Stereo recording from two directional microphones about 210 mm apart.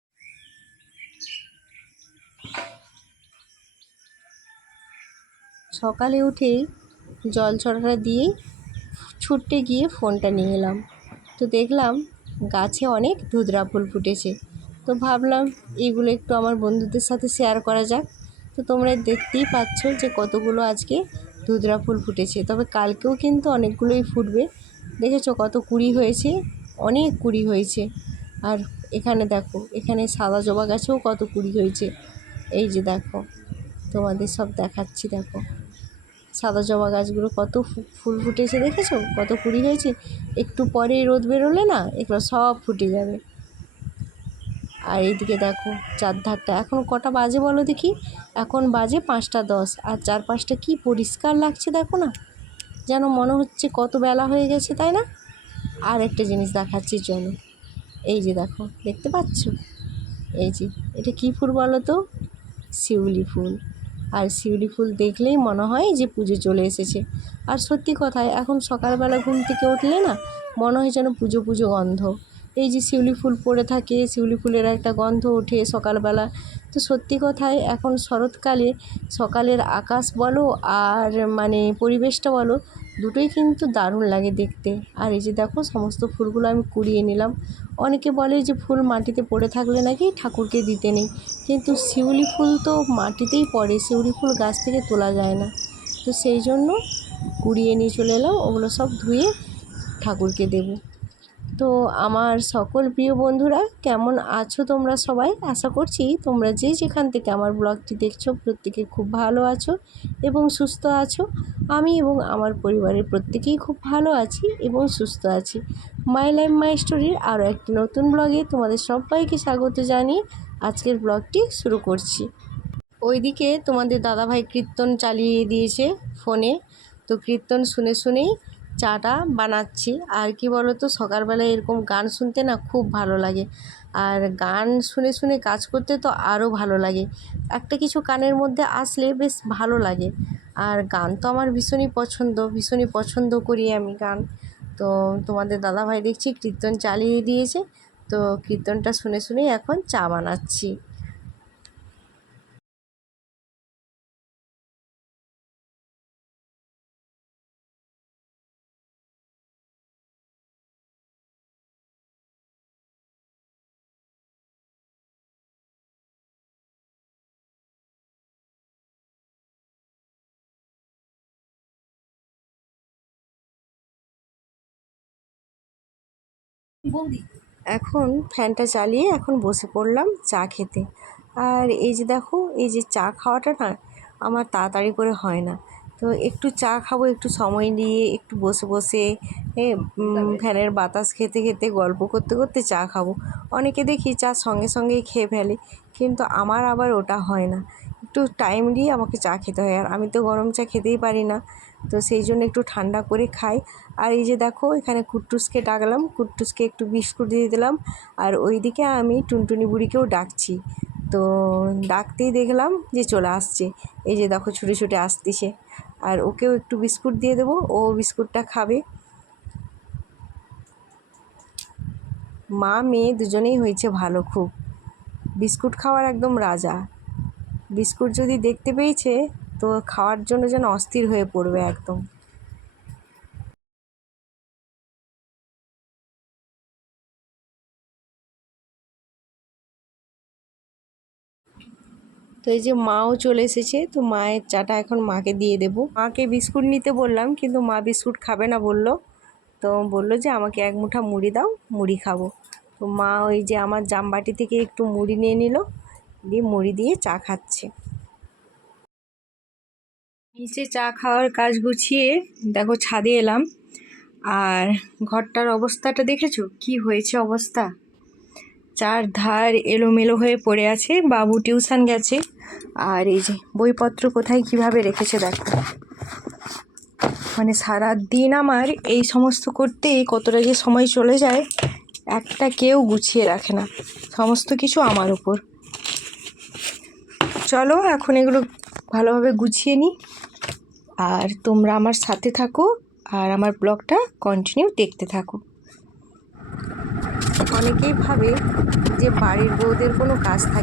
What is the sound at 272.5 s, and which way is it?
Speech, 10° right (ahead or behind).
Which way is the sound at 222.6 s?
30° right (ahead or behind).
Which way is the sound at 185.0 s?
25° right (ahead or behind).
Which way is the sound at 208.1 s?
30° right (ahead or behind).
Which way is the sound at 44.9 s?
25° right (ahead or behind).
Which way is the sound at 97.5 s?
25° right (ahead or behind).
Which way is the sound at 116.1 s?
25° right (ahead or behind).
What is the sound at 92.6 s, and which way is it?
Speech, 20° right (ahead or behind).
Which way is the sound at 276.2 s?
15° right (ahead or behind).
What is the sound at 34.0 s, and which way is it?
Speech, 25° right (ahead or behind).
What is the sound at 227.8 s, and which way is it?
A woman's voice, 30° right (ahead or behind).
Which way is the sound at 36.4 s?
25° right (ahead or behind).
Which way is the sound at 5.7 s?
30° right (ahead or behind).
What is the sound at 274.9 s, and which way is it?
Speech, 20° left (ahead or behind).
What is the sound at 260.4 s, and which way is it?
Speech, 5° left (ahead or behind).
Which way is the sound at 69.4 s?
25° right (ahead or behind).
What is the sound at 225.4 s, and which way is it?
A woman's voice, 30° right (ahead or behind).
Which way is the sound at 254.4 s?
25° right (ahead or behind).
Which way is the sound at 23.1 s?
25° right (ahead or behind).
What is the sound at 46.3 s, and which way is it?
Speech, 25° right (ahead or behind).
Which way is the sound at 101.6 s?
25° right (ahead or behind).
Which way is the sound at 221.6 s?
30° right (ahead or behind).